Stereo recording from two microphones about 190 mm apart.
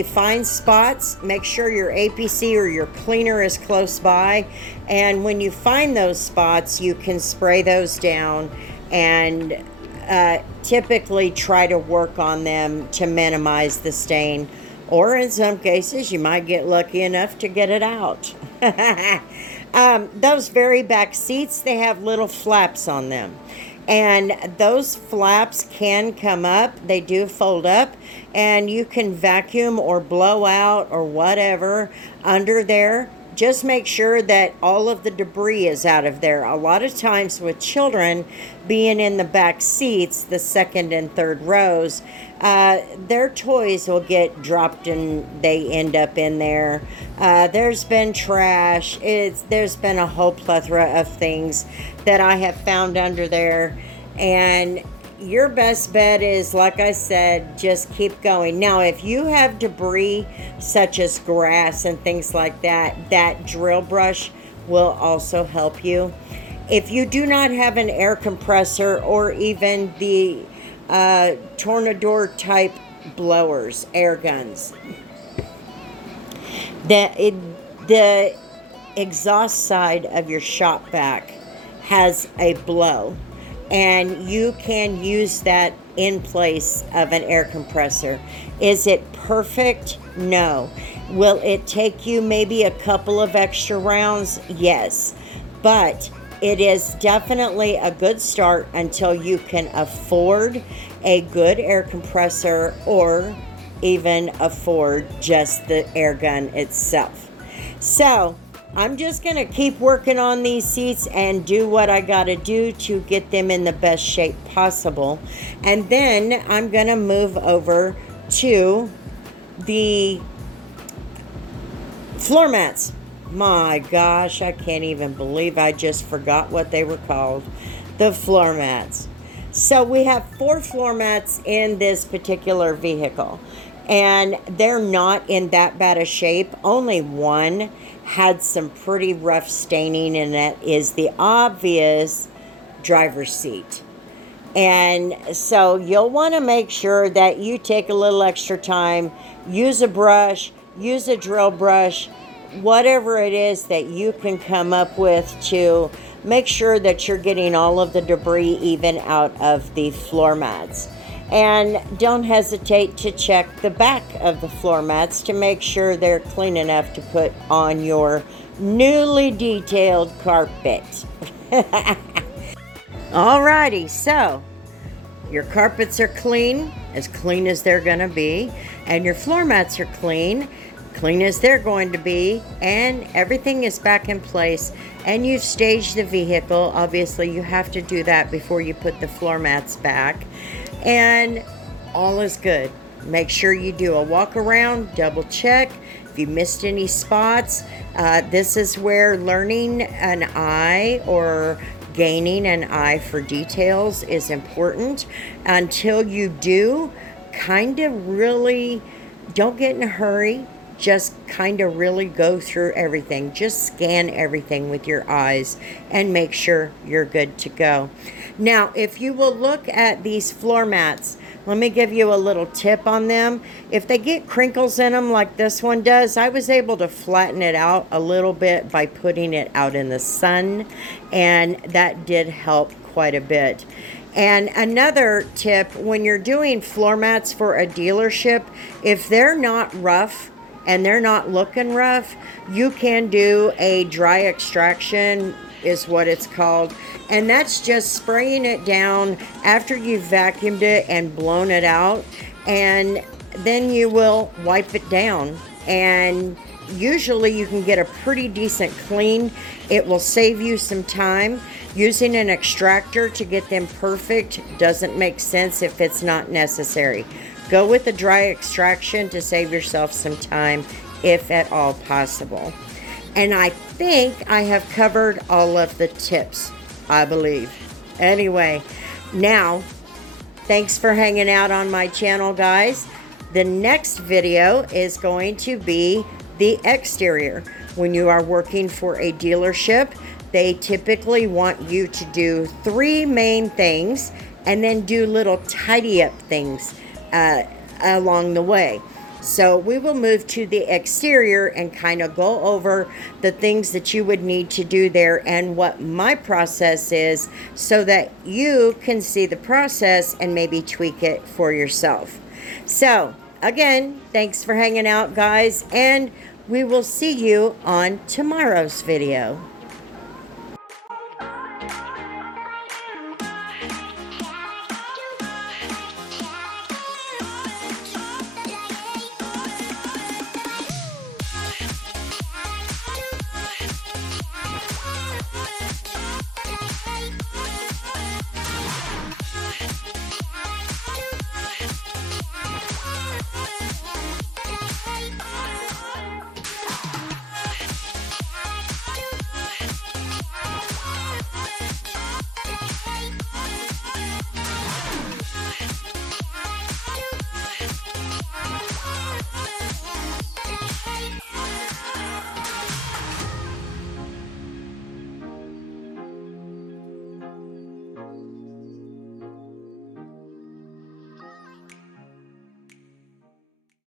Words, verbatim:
Find spots, make sure your A P C or your cleaner is close by, and when you find those spots, you can spray those down and uh, typically try to work on them to minimize the stain, or in some cases you might get lucky enough to get it out. um, those very back seats, they have little flaps on them. And those flaps can come up, they do fold up, and you can vacuum or blow out or whatever under there. Just make sure that all of the debris is out of there. A lot of times with children being in the back seats, the second and third rows, uh, their toys will get dropped and they end up in there. Uh, there's been trash. It's, there's been a whole plethora of things that I have found under there. And your best bet is, like I said, just keep going. Now, if you have debris such as grass and things like that, that drill brush will also help you. If you do not have an air compressor or even the uh, Tornador type blowers, air guns, the, it, the exhaust side of your shop vac has a blow, and you can use that in place of an air compressor. Is it perfect? No. Will it take you maybe a couple of extra rounds? Yes. But it is definitely a good start until you can afford a good air compressor or even afford just the air gun itself. So I'm just going to keep working on these seats and do what I got to do to get them in the best shape possible. And then I'm going to move over to the floor mats. My gosh, I can't even believe I just forgot what they were called. The floor mats. So we have four floor mats in this particular vehicle, and they're not in that bad a shape. Only one had some pretty rough staining, and that is the obvious driver's seat. And so you'll want to make sure that you take a little extra time, use a brush, use a drill brush, whatever it is that you can come up with to make sure that you're getting all of the debris even out of the floor mats. And don't hesitate to check the back of the floor mats to make sure they're clean enough to put on your newly detailed carpet. Alrighty, so your carpets are clean, as clean as they're gonna be, and your floor mats are clean, clean as they're going to be, and everything is back in place, and you've staged the vehicle. Obviously you have to do that before you put the floor mats back. And all is good. Make sure you do a walk around, double check. If you missed any spots, uh, this is where learning an eye or gaining an eye for details is important. Until you do, kind of really don't get in a hurry. Just kind of really go through everything. Just scan everything with your eyes and make sure you're good to go. Now, if you will look at these floor mats, let me give you a little tip on them. If they get crinkles in them like this one does, I was able to flatten it out a little bit by putting it out in the sun, and that did help quite a bit. And another tip, when you're doing floor mats for a dealership, if they're not rough and they're not looking rough, you can do a dry extraction is what it's called. And that's just spraying it down after you've vacuumed it and blown it out. And then you will wipe it down. And usually you can get a pretty decent clean. It will save you some time. Using an extractor to get them perfect doesn't make sense if it's not necessary. Go with a dry extraction to save yourself some time, if at all possible. And I think I have covered all of the tips, I believe. Anyway, now, thanks for hanging out on my channel, guys. The next video is going to be the exterior. When you are working for a dealership, they typically want you to do three main things and then do little tidy up things uh, along the way. So we will move to the exterior and kind of go over the things that you would need to do there and what my process is, so that you can see the process and maybe tweak it for yourself. So again, thanks for hanging out, guys, and we will see you on tomorrow's video.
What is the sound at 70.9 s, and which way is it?
Speech, 50° right (ahead or behind).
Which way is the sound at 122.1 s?
45° right (ahead or behind).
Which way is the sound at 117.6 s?
30° right (ahead or behind).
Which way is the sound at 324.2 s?
Centre (ahead or behind).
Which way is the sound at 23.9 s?
45° right (ahead or behind).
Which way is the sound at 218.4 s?
55° right (ahead or behind).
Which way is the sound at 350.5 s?
Centre (ahead or behind).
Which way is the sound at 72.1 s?
25° right (ahead or behind).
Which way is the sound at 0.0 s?
45° right (ahead or behind).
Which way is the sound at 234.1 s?
45° right (ahead or behind).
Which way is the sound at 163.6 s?
40° right (ahead or behind).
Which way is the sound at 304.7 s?
45° right (ahead or behind).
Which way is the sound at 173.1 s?
30° right (ahead or behind).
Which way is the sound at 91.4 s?
35° right (ahead or behind).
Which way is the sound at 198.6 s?
45° right (ahead or behind).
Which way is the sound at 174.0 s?
30° right (ahead or behind).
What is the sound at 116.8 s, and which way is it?
Speech, 45° right (ahead or behind).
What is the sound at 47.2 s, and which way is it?
Speech, 45° right (ahead or behind).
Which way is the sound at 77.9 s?
40° right (ahead or behind).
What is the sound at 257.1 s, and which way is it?
Speech, 45° right (ahead or behind).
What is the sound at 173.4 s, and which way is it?
Speech, 15° right (ahead or behind).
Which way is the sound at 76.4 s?
35° right (ahead or behind).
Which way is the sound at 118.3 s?
45° right (ahead or behind).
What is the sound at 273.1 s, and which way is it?
Speech, 50° right (ahead or behind).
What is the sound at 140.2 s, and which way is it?
Speech, 40° right (ahead or behind).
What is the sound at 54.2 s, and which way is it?
Speech, 55° right (ahead or behind).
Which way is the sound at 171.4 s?
45° right (ahead or behind).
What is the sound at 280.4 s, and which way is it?
Speech, 45° right (ahead or behind).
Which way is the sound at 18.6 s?
50° right (ahead or behind).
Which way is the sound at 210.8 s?
50° right (ahead or behind).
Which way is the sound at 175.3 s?
50° right (ahead or behind).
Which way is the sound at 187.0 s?
45° right (ahead or behind).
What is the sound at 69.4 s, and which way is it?
Speech, 50° right (ahead or behind).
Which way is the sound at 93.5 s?
40° right (ahead or behind).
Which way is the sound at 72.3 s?
50° right (ahead or behind).